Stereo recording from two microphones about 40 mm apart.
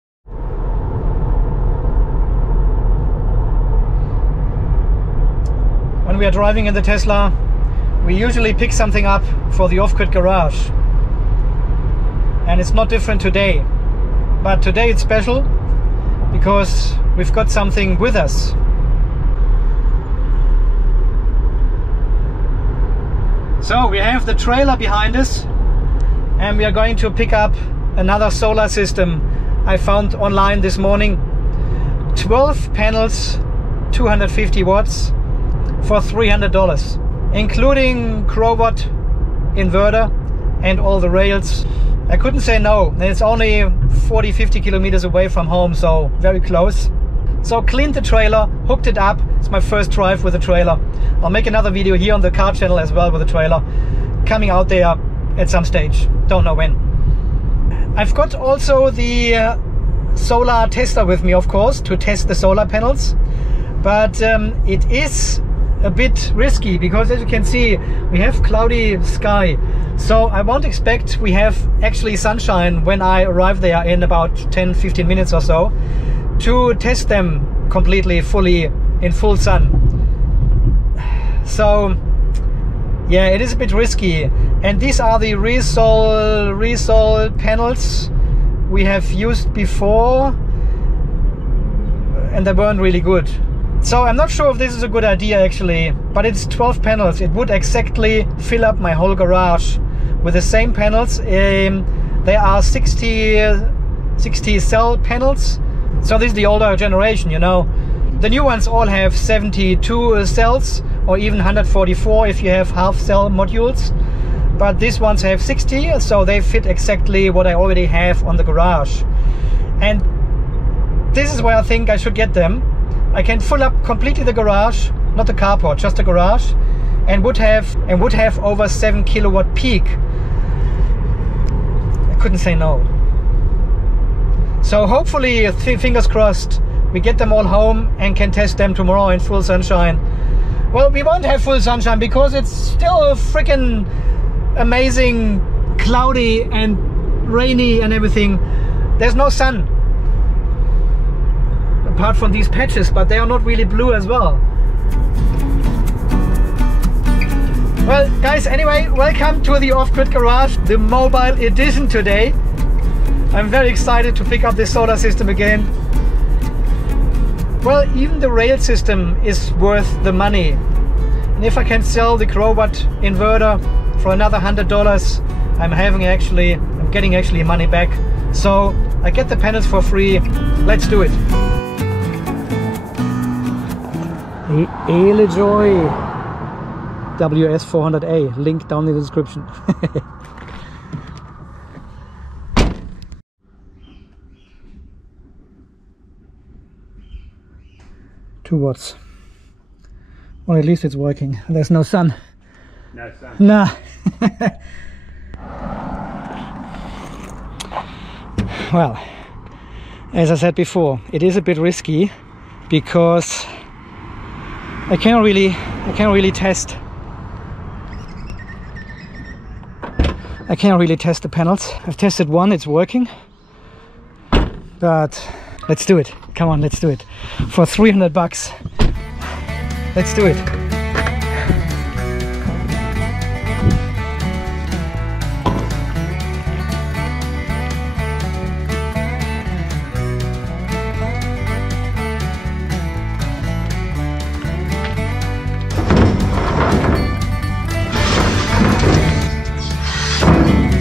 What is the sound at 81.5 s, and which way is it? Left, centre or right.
Speech, centre.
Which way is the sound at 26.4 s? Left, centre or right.
Left.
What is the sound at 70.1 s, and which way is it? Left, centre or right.
Speech, left.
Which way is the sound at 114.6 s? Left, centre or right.
Centre.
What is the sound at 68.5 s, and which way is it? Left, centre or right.
Speech, centre.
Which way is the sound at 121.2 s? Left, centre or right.
Centre.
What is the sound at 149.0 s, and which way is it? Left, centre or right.
Speech, centre.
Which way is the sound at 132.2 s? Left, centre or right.
Centre.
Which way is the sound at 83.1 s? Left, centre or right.
Centre.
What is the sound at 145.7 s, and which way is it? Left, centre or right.
A man's voice, centre.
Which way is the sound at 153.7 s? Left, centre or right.
Left.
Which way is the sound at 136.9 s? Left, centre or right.
Centre.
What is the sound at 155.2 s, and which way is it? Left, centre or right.
Music, centre.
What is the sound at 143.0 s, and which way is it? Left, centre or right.
Speech, centre.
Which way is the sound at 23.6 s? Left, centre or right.
Left.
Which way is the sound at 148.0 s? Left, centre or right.
Centre.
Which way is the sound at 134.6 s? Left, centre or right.
Centre.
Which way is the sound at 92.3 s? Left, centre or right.
Centre.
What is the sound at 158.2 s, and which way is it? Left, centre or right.
Speech, centre.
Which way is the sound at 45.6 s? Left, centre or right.
Centre.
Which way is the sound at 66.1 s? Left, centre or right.
Left.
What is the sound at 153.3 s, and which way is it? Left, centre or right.
Speech, left.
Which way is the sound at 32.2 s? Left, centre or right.
Centre.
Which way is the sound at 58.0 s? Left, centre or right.
Centre.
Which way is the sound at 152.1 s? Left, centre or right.
Left.